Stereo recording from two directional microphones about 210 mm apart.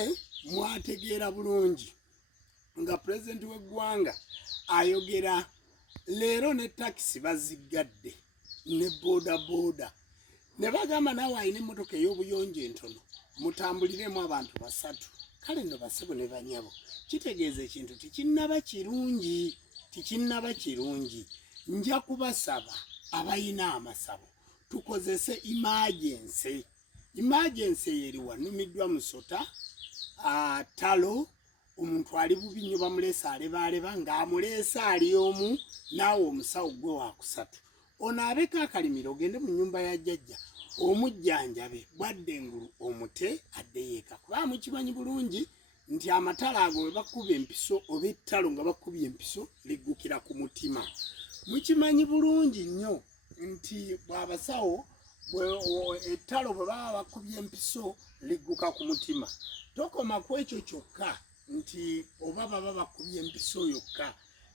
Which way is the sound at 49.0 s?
40° left (ahead or behind).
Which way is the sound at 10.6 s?
20° left (ahead or behind).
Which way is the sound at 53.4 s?
45° left (ahead or behind).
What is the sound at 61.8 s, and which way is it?
Speech, 60° left (ahead or behind).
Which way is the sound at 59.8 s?
25° left (ahead or behind).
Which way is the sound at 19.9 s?
20° left (ahead or behind).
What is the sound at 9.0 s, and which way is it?
Speech, 20° left (ahead or behind).